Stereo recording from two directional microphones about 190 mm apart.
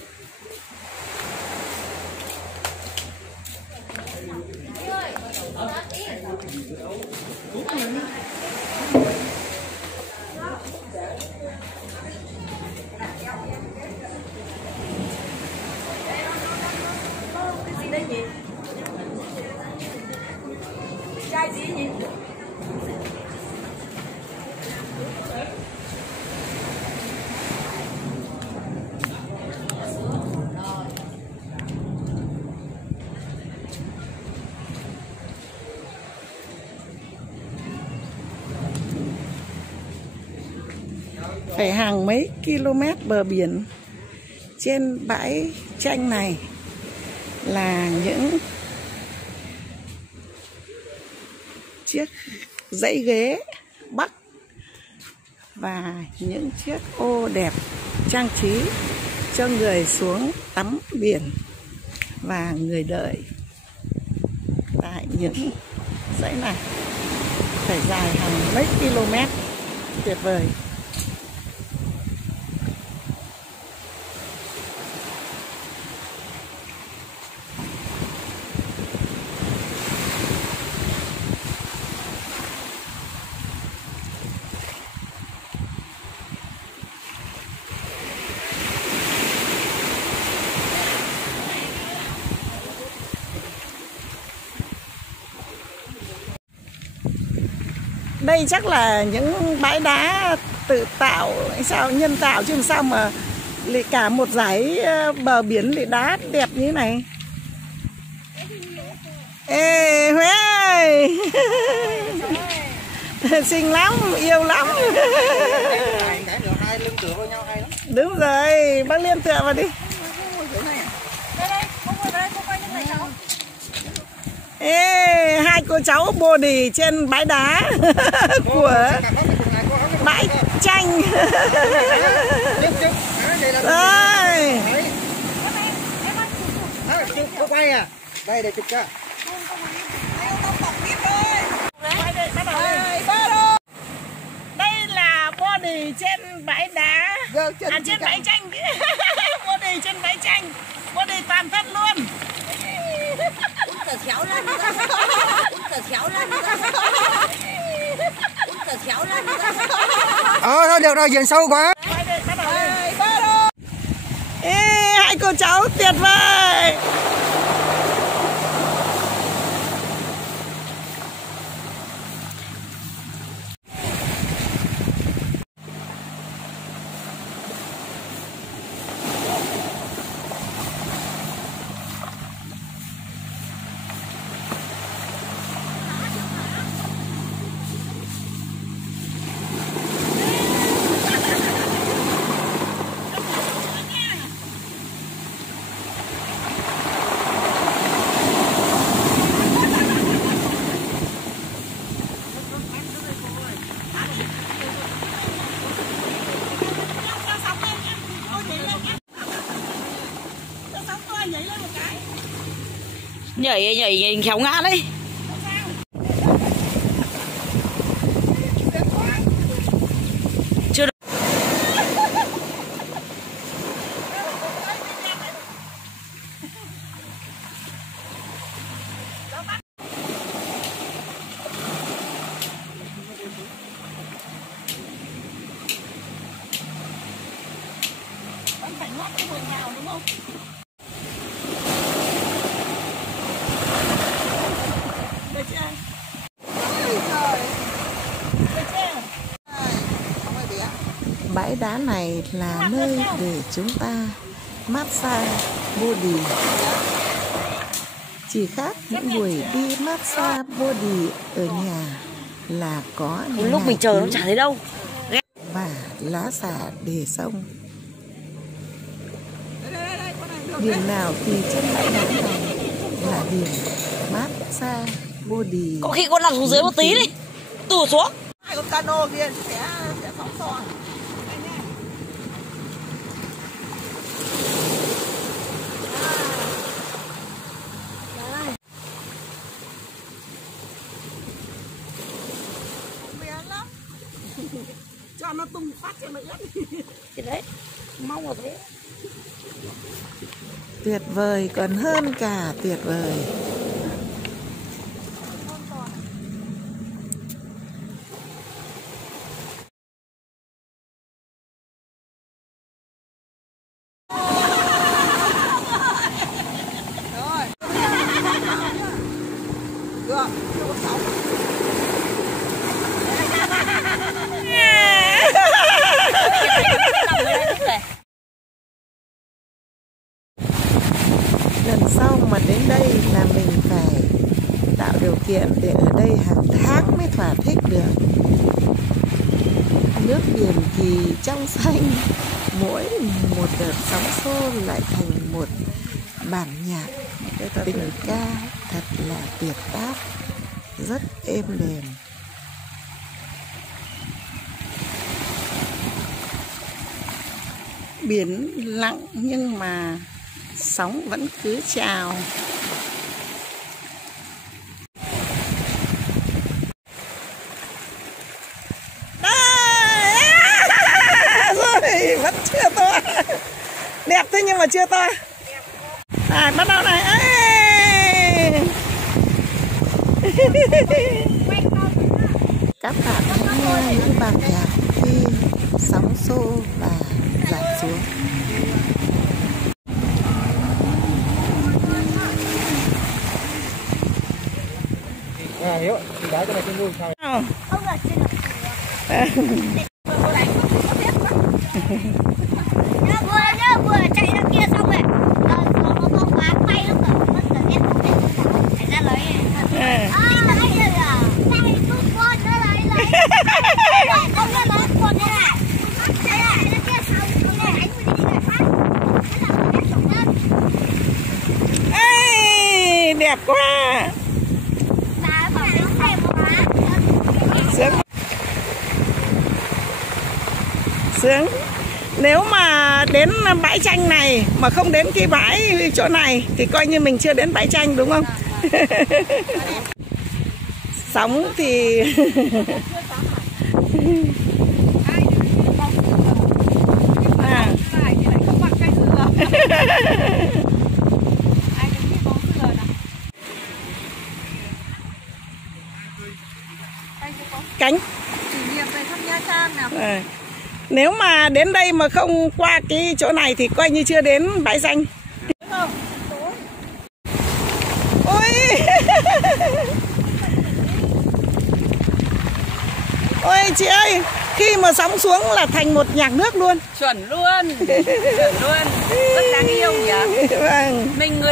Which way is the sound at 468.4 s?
5° left (ahead or behind).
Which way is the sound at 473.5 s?
Centre (ahead or behind).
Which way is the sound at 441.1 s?
Centre (ahead or behind).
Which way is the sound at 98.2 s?
Centre (ahead or behind).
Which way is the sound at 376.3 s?
5° right (ahead or behind).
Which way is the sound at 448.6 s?
Centre (ahead or behind).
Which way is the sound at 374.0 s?
Centre (ahead or behind).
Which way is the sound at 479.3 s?
15° left (ahead or behind).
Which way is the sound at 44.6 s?
15° right (ahead or behind).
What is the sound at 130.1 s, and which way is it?
Speech, centre (ahead or behind).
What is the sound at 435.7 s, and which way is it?
Speech, 5° right (ahead or behind).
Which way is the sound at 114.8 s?
Centre (ahead or behind).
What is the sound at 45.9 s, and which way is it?
Speech, 10° right (ahead or behind).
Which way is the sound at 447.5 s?
Centre (ahead or behind).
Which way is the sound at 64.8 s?
Centre (ahead or behind).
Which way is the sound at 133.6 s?
Centre (ahead or behind).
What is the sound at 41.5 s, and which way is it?
Speech, 5° right (ahead or behind).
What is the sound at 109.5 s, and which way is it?
Speech, centre (ahead or behind).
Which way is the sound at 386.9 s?
Centre (ahead or behind).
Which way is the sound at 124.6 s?
Centre (ahead or behind).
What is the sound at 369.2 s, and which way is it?
Baby cry, centre (ahead or behind).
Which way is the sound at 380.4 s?
5° right (ahead or behind).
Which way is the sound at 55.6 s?
5° right (ahead or behind).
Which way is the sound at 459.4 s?
5° right (ahead or behind).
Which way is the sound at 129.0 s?
55° left (ahead or behind).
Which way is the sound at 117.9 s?
Centre (ahead or behind).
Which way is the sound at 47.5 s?
5° right (ahead or behind).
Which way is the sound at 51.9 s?
5° right (ahead or behind).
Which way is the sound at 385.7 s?
Centre (ahead or behind).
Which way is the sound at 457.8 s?
Centre (ahead or behind).